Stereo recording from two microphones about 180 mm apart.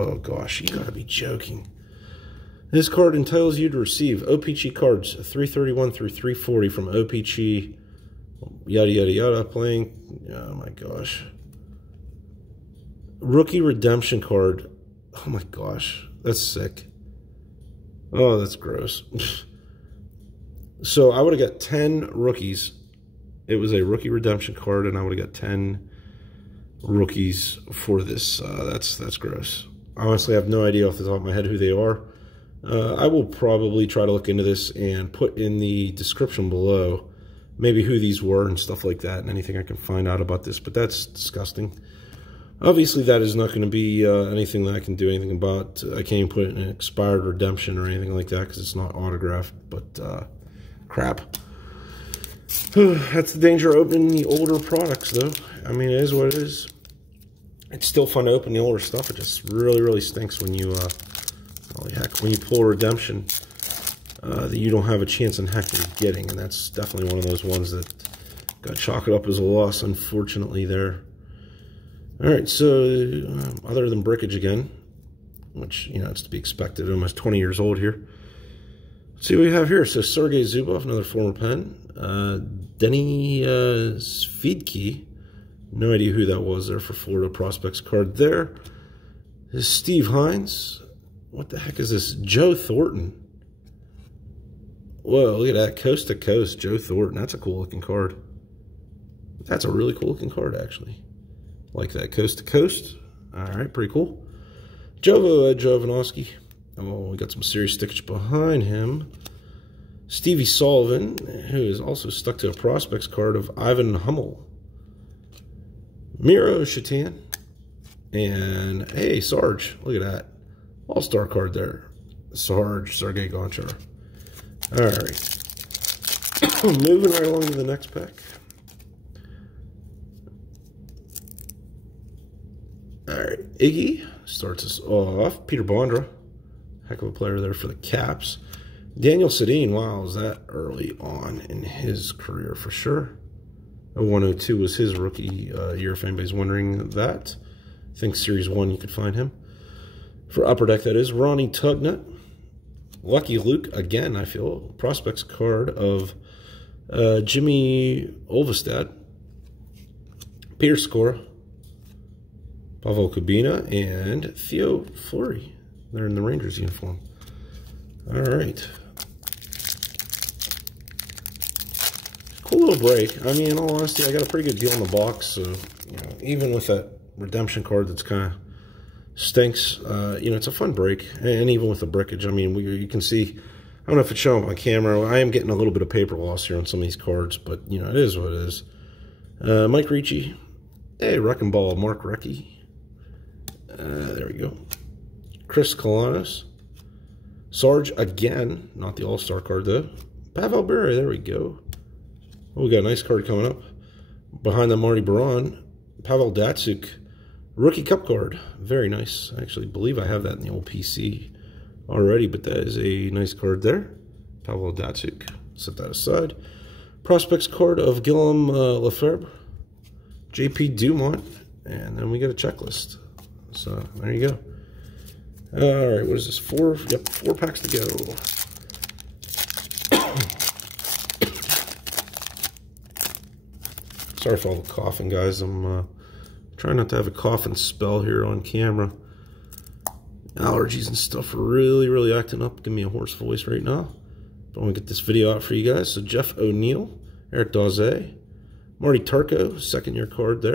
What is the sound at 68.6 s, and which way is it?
Speech, 5° left (ahead or behind).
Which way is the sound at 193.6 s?
30° left (ahead or behind).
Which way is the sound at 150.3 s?
30° left (ahead or behind).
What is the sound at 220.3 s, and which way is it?
Speech, 20° left (ahead or behind).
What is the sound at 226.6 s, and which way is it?
Speech, 20° left (ahead or behind).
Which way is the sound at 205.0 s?
30° left (ahead or behind).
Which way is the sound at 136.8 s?
25° left (ahead or behind).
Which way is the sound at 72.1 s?
25° left (ahead or behind).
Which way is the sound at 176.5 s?
35° left (ahead or behind).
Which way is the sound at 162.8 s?
30° left (ahead or behind).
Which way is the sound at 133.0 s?
25° left (ahead or behind).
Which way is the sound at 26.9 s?
10° left (ahead or behind).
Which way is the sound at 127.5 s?
15° left (ahead or behind).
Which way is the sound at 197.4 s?
30° left (ahead or behind).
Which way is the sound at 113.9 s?
35° left (ahead or behind).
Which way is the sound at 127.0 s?
10° left (ahead or behind).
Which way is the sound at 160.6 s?
25° left (ahead or behind).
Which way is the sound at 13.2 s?
30° left (ahead or behind).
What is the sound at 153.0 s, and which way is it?
Speech, 30° left (ahead or behind).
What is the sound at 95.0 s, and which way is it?
Speech, 30° left (ahead or behind).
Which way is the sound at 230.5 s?
15° left (ahead or behind).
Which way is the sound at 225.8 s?
35° left (ahead or behind).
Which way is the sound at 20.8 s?
30° left (ahead or behind).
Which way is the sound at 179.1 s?
25° left (ahead or behind).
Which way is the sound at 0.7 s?
25° left (ahead or behind).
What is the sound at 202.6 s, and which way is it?
Speech, 30° left (ahead or behind).